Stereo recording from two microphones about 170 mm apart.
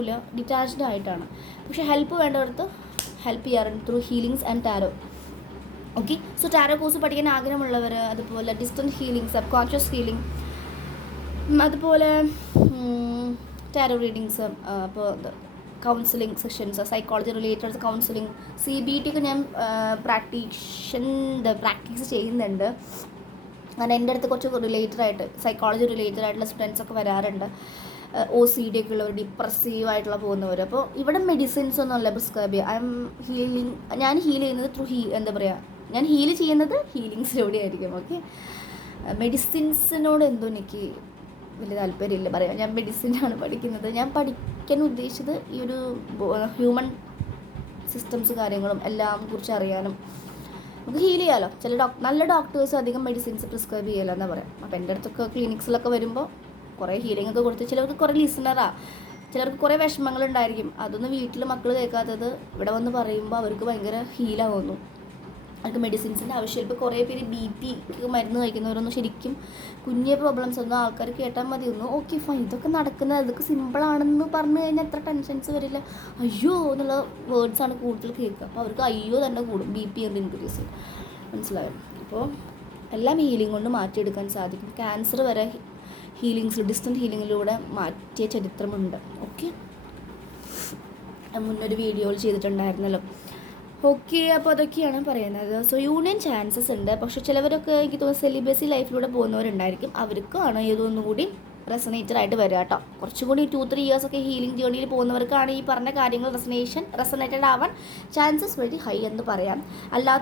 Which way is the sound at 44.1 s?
20° left (ahead or behind).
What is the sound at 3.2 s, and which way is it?
Child singing, 30° left (ahead or behind).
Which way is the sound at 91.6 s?
20° left (ahead or behind).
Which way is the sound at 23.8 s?
20° left (ahead or behind).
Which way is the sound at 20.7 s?
30° left (ahead or behind).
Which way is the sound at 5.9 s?
40° left (ahead or behind).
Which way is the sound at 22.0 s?
20° left (ahead or behind).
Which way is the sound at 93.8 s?
50° left (ahead or behind).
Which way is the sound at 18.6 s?
25° left (ahead or behind).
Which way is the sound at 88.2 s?
30° left (ahead or behind).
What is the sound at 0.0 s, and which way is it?
Child singing, 35° left (ahead or behind).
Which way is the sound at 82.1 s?
30° left (ahead or behind).